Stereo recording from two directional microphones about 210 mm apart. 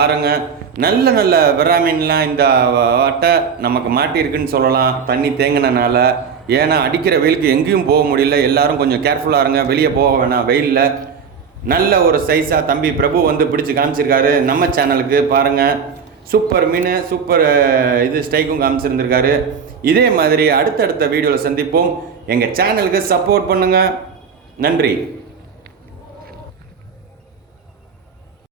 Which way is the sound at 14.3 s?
45° right (ahead or behind).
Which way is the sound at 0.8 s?
45° right (ahead or behind).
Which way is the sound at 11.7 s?
45° right (ahead or behind).